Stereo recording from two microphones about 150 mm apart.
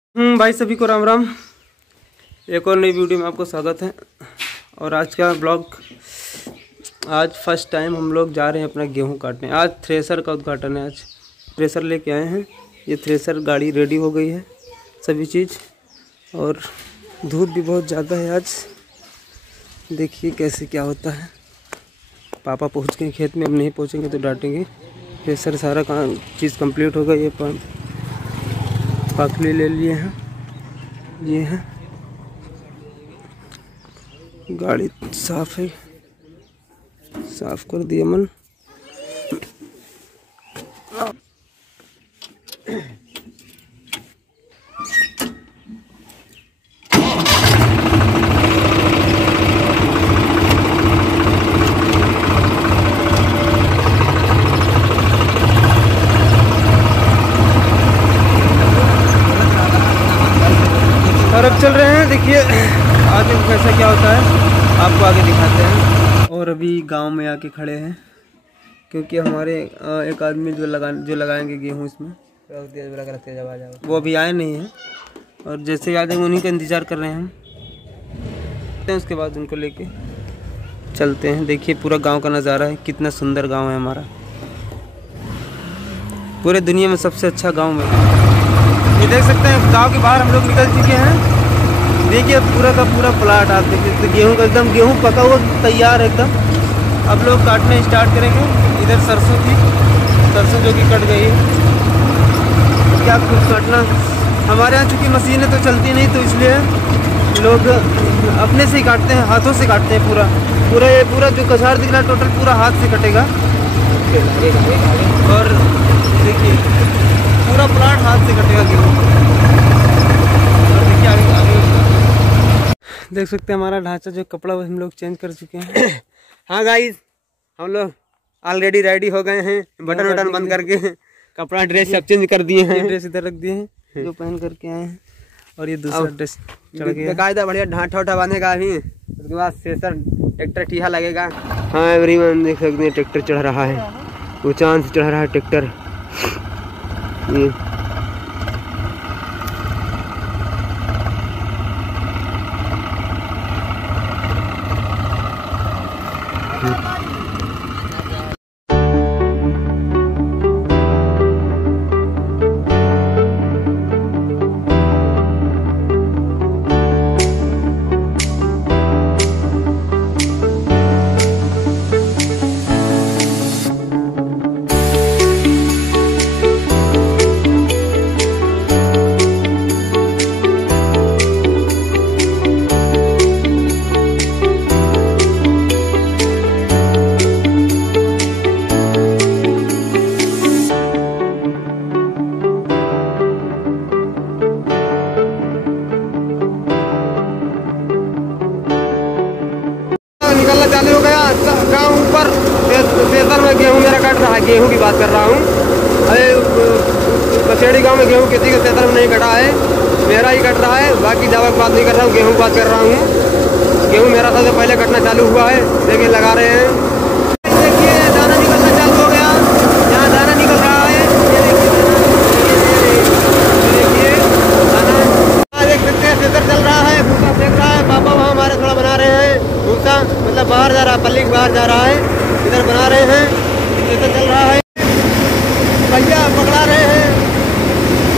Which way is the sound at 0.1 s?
5° right (ahead or behind).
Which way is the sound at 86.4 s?
Centre (ahead or behind).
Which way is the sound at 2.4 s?
Centre (ahead or behind).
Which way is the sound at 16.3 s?
15° right (ahead or behind).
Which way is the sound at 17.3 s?
5° left (ahead or behind).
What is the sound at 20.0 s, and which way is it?
Speech, 5° left (ahead or behind).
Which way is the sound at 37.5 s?
10° left (ahead or behind).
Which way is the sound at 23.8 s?
Centre (ahead or behind).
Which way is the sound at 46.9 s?
5° right (ahead or behind).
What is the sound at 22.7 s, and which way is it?
Speech, 5° left (ahead or behind).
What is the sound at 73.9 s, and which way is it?
Speech, 5° left (ahead or behind).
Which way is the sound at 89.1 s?
10° right (ahead or behind).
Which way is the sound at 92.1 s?
10° right (ahead or behind).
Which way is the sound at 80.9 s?
10° right (ahead or behind).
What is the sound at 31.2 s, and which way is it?
Speech, 10° right (ahead or behind).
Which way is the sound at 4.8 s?
10° right (ahead or behind).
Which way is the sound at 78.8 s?
Centre (ahead or behind).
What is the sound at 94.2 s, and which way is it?
Speech, 10° right (ahead or behind).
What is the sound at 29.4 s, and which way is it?
Speech, 10° right (ahead or behind).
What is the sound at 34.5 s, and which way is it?
Speech, centre (ahead or behind).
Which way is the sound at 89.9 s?
Centre (ahead or behind).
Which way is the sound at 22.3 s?
5° right (ahead or behind).